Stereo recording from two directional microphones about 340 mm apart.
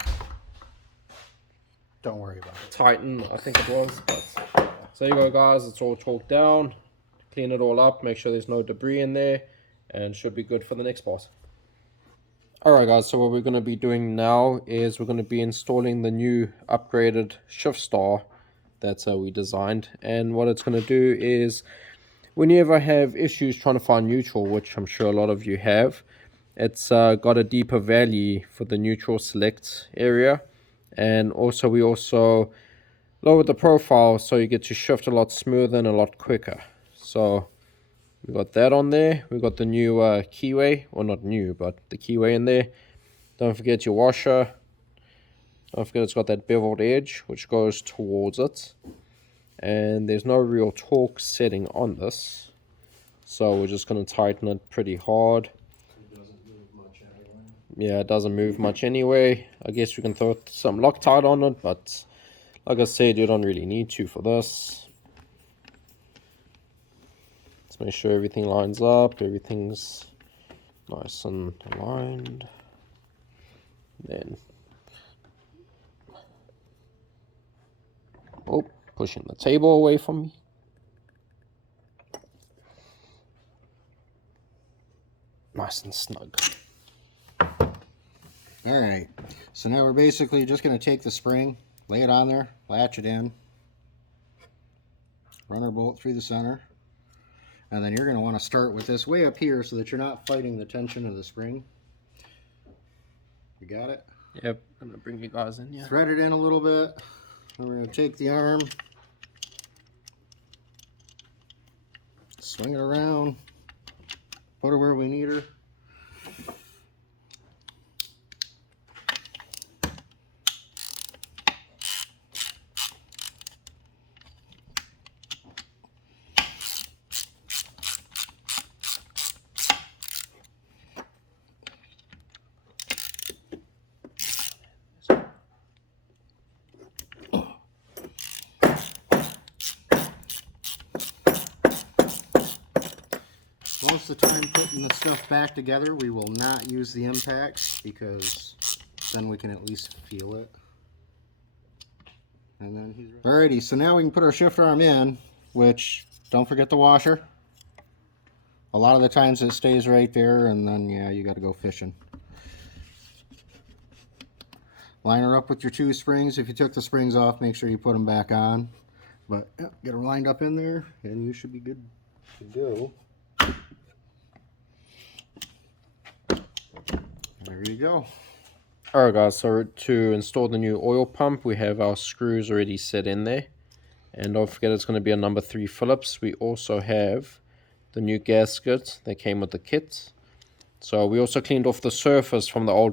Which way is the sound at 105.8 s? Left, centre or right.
Left.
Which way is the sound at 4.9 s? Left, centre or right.
Right.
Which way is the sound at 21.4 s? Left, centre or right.
Centre.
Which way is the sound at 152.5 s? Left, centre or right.
Left.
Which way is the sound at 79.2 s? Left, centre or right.
Centre.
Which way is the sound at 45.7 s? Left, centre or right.
Centre.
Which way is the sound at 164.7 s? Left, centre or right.
Left.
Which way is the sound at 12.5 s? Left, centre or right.
Centre.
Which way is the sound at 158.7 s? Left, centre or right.
Left.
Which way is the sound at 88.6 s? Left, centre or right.
Left.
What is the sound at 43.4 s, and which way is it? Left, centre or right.
Speech, centre.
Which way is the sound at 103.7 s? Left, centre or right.
Left.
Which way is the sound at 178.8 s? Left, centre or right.
Centre.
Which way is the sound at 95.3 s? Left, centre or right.
Left.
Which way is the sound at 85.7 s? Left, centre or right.
Centre.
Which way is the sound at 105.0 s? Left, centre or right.
Centre.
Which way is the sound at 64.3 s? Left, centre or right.
Centre.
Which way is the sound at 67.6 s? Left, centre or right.
Centre.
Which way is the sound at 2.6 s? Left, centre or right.
Right.